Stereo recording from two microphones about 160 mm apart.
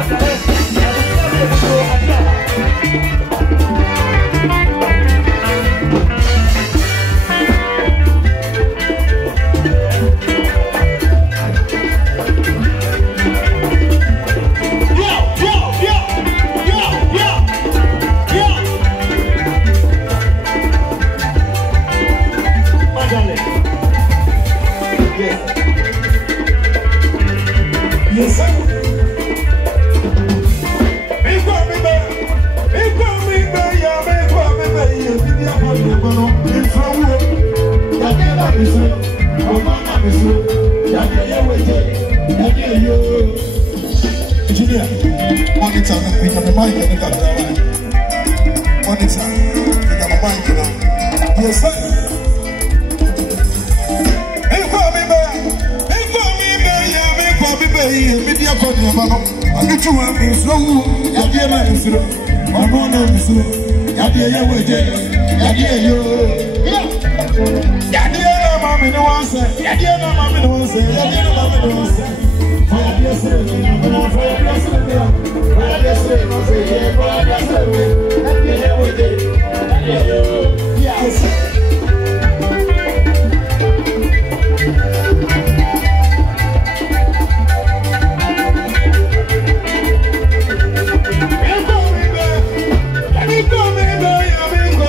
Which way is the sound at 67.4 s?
Centre (ahead or behind).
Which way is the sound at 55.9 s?
45° right (ahead or behind).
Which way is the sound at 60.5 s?
Centre (ahead or behind).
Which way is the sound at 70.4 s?
20° left (ahead or behind).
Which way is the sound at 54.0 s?
20° right (ahead or behind).